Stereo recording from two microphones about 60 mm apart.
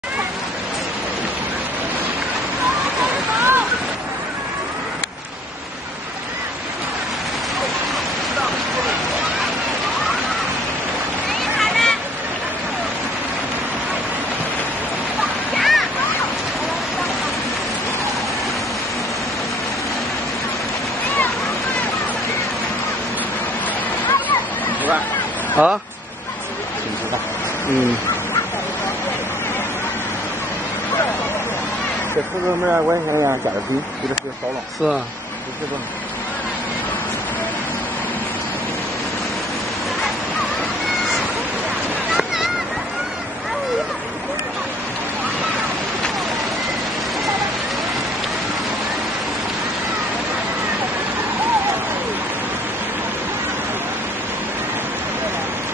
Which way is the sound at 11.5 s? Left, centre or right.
Centre.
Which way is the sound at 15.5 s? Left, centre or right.
Centre.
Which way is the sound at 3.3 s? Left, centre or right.
Right.